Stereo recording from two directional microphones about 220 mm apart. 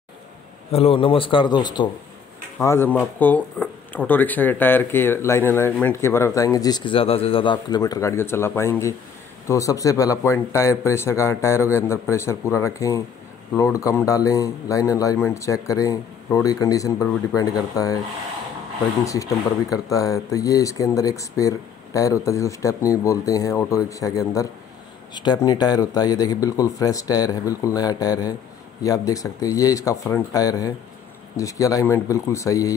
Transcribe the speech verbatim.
Hello नमस्कार दोस्तों, आज हम आपको ऑटो रिक्शा के टायर के लाइन अलाइनमेंट के बारे में बताएंगे, जिसकी ज़्यादा से ज़्यादा आप किलोमीटर गाड़ी को चला पाएंगे। तो सबसे पहला पॉइंट टायर प्रेशर का। टायरों के अंदर प्रेशर पूरा रखें, लोड कम डालें, लाइन अलाइनमेंट चेक करें। रोड की कंडीशन पर भी डिपेंड करता है, ब्रेकिंग सिस्टम पर भी करता है। तो ये इसके अंदर एक स्पेयर टायर होता है जिसको स्टेपनी बोलते हैं। ऑटो रिक्शा के अंदर स्टेपनी टायर होता है। ये देखिए बिल्कुल फ्रेश टायर है, बिल्कुल नया टायर है। ये आप देख सकते हैं, ये इसका फ्रंट टायर है जिसकी अलाइनमेंट बिल्कुल सही है।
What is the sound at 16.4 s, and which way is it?
Speech, 15° left (ahead or behind).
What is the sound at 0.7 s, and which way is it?
A man's voice, 25° left (ahead or behind).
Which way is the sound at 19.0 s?
15° left (ahead or behind).